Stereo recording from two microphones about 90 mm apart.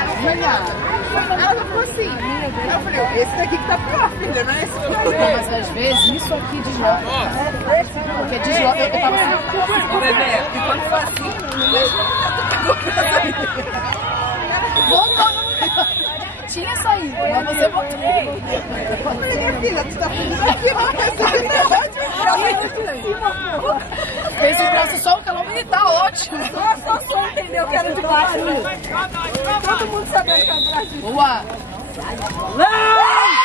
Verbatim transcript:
Ela já falou assim. Eu falei, esse daqui que tá pior, filha, não é esse daqui. Mas às vezes isso aqui desloca. Porque desloca. Eu tava assim, bebê, e quando foi assim, voltou no lugar. Tinha saído, mas você voltou. Minha filha, tu tá fazendo aqui, não vai ser esse braço só o calão e tá ótimo. Só, só, só entendeu que era de baixo. Todo mundo sabendo que era de baixo. Boa!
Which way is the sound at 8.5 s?
20° left (ahead or behind).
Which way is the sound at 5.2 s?
20° left (ahead or behind).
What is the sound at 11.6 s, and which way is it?
Hubbub, 20° left (ahead or behind).